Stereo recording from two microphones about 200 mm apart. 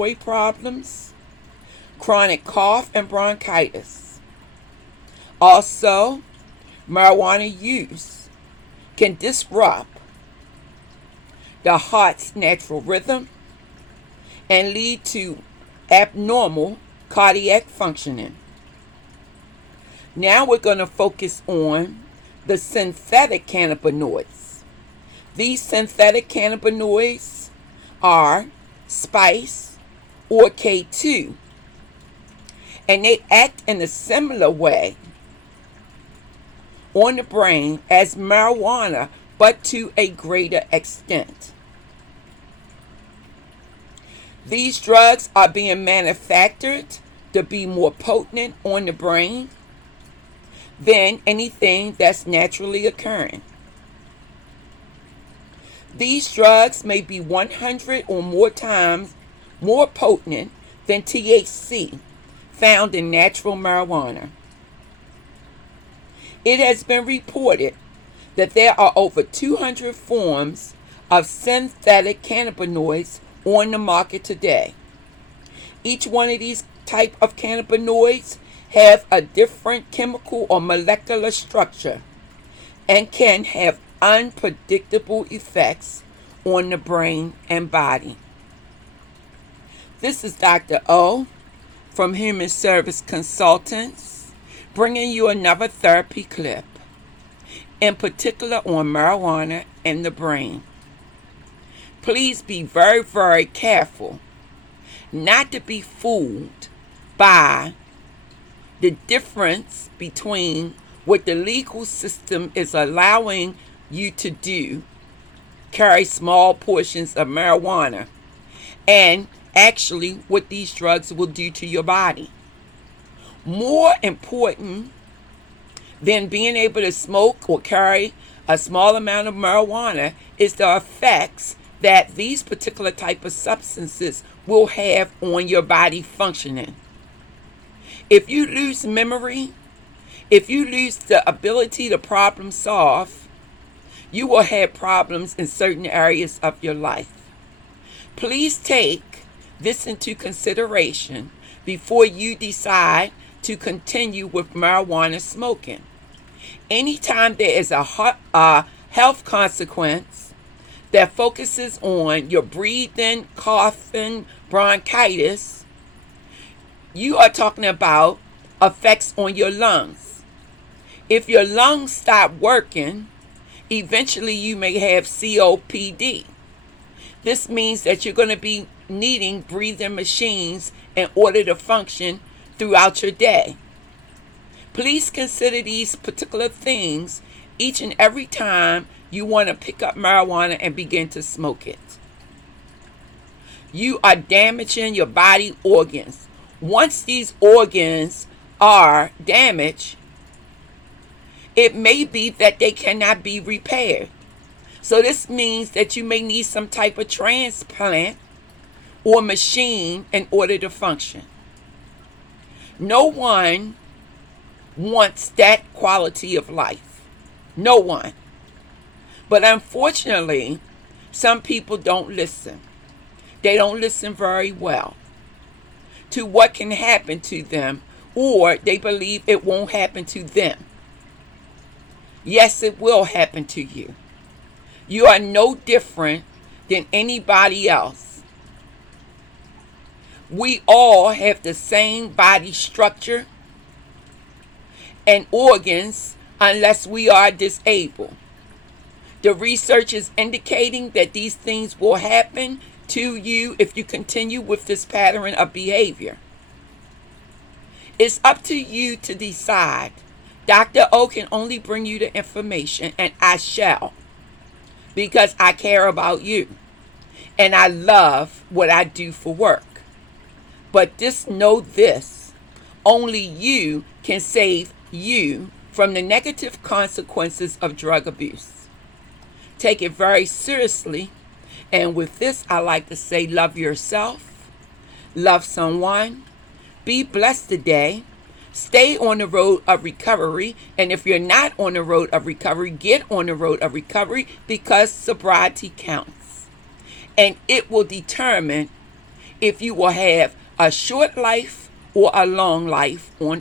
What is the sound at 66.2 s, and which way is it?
Speech, 20° left (ahead or behind).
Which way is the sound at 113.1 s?
10° left (ahead or behind).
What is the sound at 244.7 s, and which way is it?
Speech, 10° left (ahead or behind).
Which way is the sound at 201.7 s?
10° left (ahead or behind).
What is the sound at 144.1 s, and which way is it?
Speech, 10° left (ahead or behind).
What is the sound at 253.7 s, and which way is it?
Speech, 45° left (ahead or behind).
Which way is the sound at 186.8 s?
10° left (ahead or behind).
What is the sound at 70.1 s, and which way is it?
Speech, 20° left (ahead or behind).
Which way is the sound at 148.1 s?
10° left (ahead or behind).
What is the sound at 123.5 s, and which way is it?
Speech, 10° left (ahead or behind).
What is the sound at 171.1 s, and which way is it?
Speech, 10° left (ahead or behind).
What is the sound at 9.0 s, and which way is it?
Speech, 15° left (ahead or behind).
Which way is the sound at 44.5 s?
15° left (ahead or behind).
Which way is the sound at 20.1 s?
20° left (ahead or behind).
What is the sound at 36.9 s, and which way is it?
Speech, 15° left (ahead or behind).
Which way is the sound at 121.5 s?
5° left (ahead or behind).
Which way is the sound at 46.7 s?
20° left (ahead or behind).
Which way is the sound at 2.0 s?
15° left (ahead or behind).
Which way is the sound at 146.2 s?
10° left (ahead or behind).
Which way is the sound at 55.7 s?
20° left (ahead or behind).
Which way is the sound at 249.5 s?
10° left (ahead or behind).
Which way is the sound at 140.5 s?
10° left (ahead or behind).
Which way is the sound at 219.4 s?
10° left (ahead or behind).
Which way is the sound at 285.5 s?
15° left (ahead or behind).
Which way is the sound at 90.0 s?
15° left (ahead or behind).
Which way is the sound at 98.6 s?
10° left (ahead or behind).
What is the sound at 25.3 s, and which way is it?
A woman's voice, 15° left (ahead or behind).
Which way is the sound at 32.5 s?
15° left (ahead or behind).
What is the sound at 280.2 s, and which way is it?
A woman's voice, 10° left (ahead or behind).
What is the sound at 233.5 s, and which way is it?
Speech, 10° left (ahead or behind).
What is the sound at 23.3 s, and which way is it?
Speech, 20° left (ahead or behind).